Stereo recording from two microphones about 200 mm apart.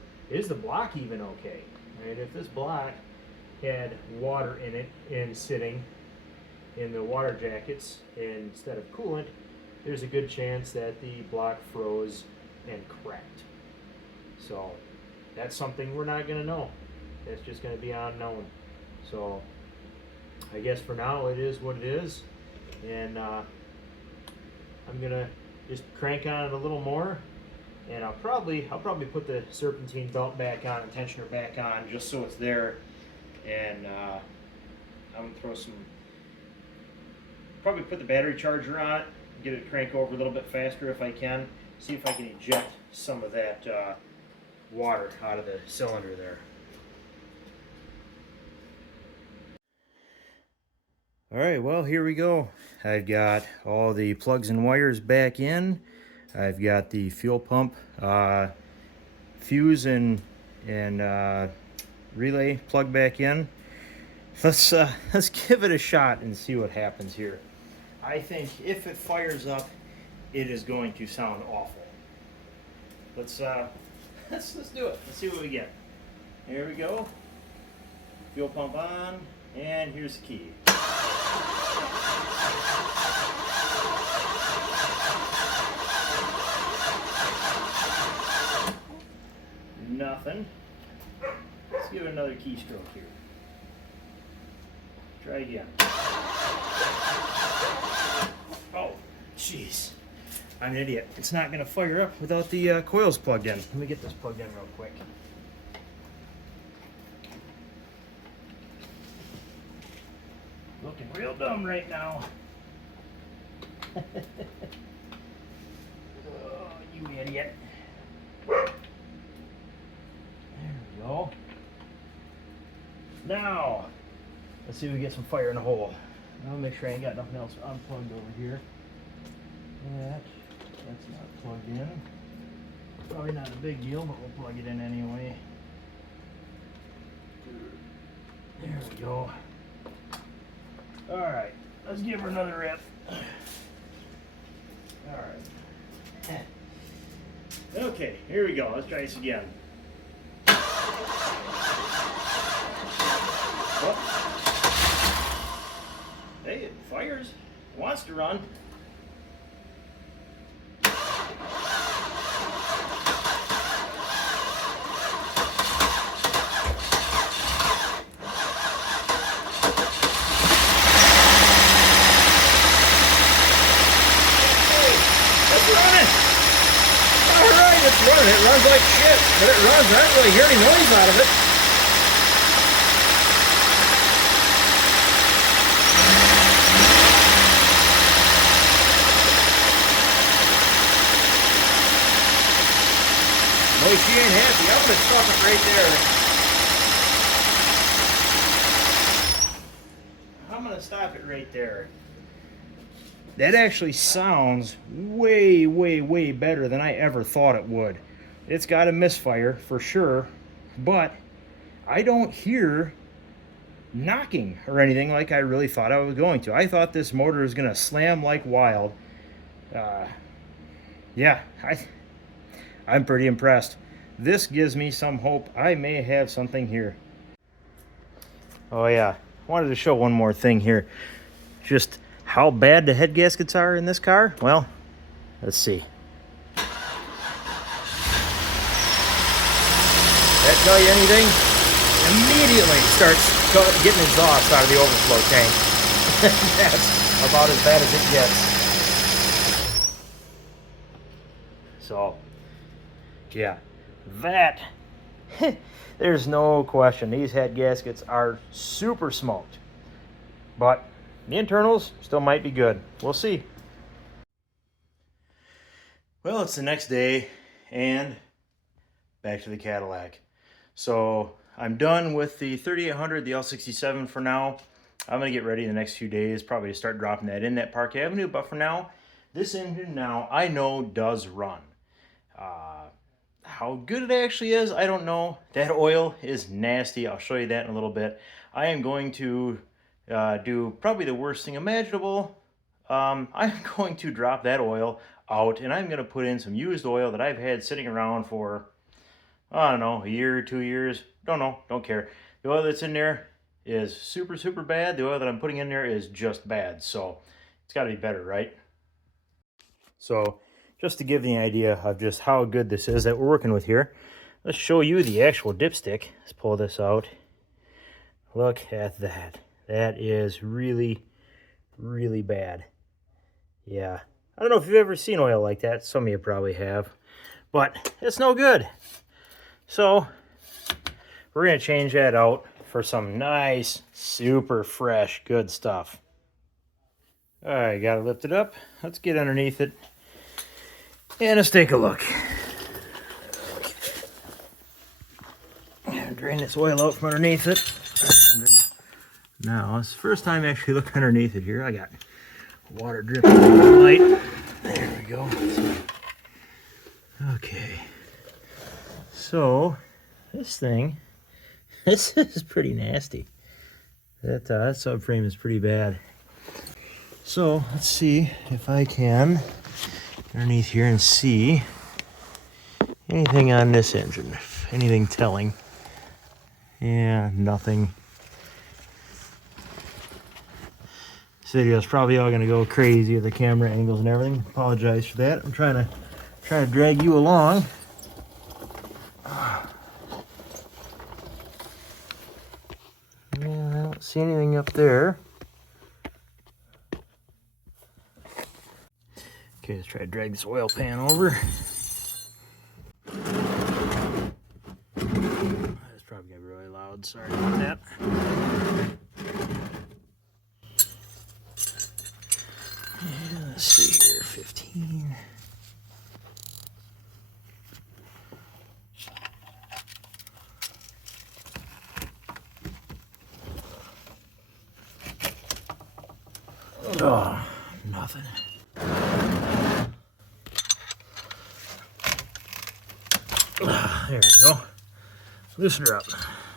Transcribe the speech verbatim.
Is the block even okay? Right? If this block had water in it and sitting in the water jackets instead of coolant, there's a good chance that the block froze and cracked. So that's something we're not going to know. That's just going to be unknown. So I guess for now it is what it is, and uh, I'm going to just crank on it a little more, and I'll probably I'll probably put the serpentine belt back on and tensioner back on just so it's there, and uh, I'm going to throw some, probably put the battery charger on it, get it crank over a little bit faster if I can, see if I can eject some of that uh, water out of the cylinder there. Alright, well, here we go. I've got all the plugs and wires back in. I've got the fuel pump uh, fuse and and uh, relay plugged back in. Let's uh, let's give it a shot and see what happens here. I think if it fires up, it is going to sound awful. Let's uh, let's let's do it. Let's see what we get. Here we go. Fuel pump on, and here's the key. Nothing. Let's give it another keystroke here. Try again. Oh, jeez. I'm an idiot. It's not going to fire up without the uh, coils plugged in. Let me get this plugged in real quick. Looking real dumb right now. Oh, you idiot. There we go. Now, let's see if we get some fire in the hole. I'll make sure I ain't got nothing else unplugged over here. That, that's not plugged in. Probably not a big deal, but we'll plug it in anyway. There we go. Alright, let's give her another rip. Alright. Okay, here we go. Let's try this again. Oh. Hey, it fires. It wants to run. It runs like shit, but it runs. I don't really hear any noise out of it. No, she ain't happy. I'm going to stop it right there. I'm going to stop it right there. That actually sounds way, way, way better than I ever thought it would. It's got a misfire for sure, but I don't hear knocking or anything like I really thought I was going to. I thought this motor was going to slam like wild. Uh, yeah, I, I'm pretty impressed. This gives me some hope I may have something here. Oh yeah, I wanted to show one more thing here. Just how bad the head gaskets are in this car. Well, let's see. That tell you anything? Immediately starts getting exhaust out of the overflow tank. That's about as bad as it gets. So, yeah, that, there's no question. These head gaskets are super smoked. But the internals still might be good. We'll see. Well, it's the next day and back to the Cadillac. So I'm done with the thirty-eight hundred, the L sixty-seven for now. I'm going to get ready in the next few days, probably to start dropping that in that Park Avenue. But for now, this engine now I know does run. Uh, how good it actually is, I don't know. That oil is nasty. I'll show you that in a little bit. I am going to uh, do probably the worst thing imaginable. Um, I'm going to drop that oil out, and I'm going to put in some used oil that I've had sitting around for, I don't know, a year or two years. Don't know, don't care. The oil that's in there is super, super bad. The oil that I'm putting in there is just bad. So it's got to be better, right? So just to give you an idea of just how good this is that we're working with here, let's show you the actual dipstick. Let's pull this out. Look at that. That is really, really bad. Yeah. I don't know if you've ever seen oil like that. Some of you probably have. But it's no good. So we're going to change that out for some nice, super fresh, good stuff. All right, got to lift it up. Let's get underneath it and let's take a look. Drain this oil out from underneath it. Now, it's the first time I actually look underneath it here. I got water dripping on the light. There we go. Okay. So, this thing, this is pretty nasty. That, uh, that subframe is pretty bad. So, let's see if I can underneath here and see anything on this engine. Anything telling. Yeah, nothing. This video is probably all going to go crazy with the camera angles and everything. Apologize for that. I'm trying to, trying to drag you along. Yeah, I don't see anything up there. Okay, let's try to drag this oil pan over. That's probably gonna be really loud. Sorry about that. Yeah, let's see here, fifteen. Oh, nothing. There we go. Loosen her up.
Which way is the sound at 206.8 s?
55° right (ahead or behind).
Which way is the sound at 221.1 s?
60° right (ahead or behind).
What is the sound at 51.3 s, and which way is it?
Speech, 40° right (ahead or behind).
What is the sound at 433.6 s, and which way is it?
Bicycle bell, 20° right (ahead or behind).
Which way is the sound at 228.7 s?
5° left (ahead or behind).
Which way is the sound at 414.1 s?
5° right (ahead or behind).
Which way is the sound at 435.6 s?
15° right (ahead or behind).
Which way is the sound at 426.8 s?
25° right (ahead or behind).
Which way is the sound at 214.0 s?
55° right (ahead or behind).